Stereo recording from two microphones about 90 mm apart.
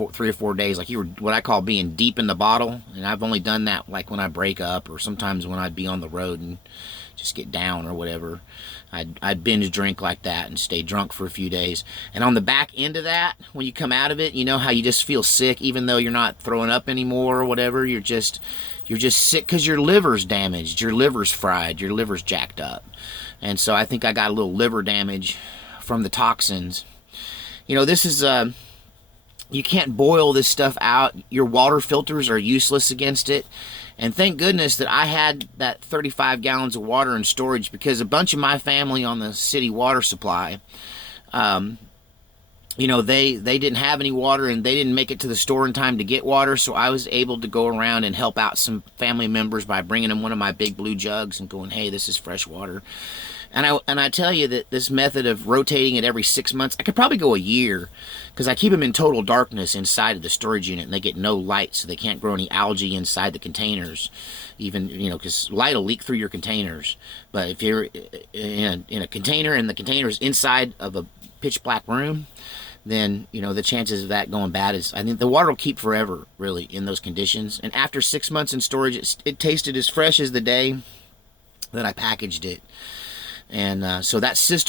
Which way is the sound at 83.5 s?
55° right (ahead or behind).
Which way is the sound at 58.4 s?
45° right (ahead or behind).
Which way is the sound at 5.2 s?
40° right (ahead or behind).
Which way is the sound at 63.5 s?
40° right (ahead or behind).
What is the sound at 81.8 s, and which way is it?
Speech, 50° right (ahead or behind).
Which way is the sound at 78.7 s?
25° right (ahead or behind).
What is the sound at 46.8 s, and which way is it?
Speech, 55° right (ahead or behind).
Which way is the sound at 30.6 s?
45° right (ahead or behind).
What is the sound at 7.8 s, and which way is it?
Speech, 35° right (ahead or behind).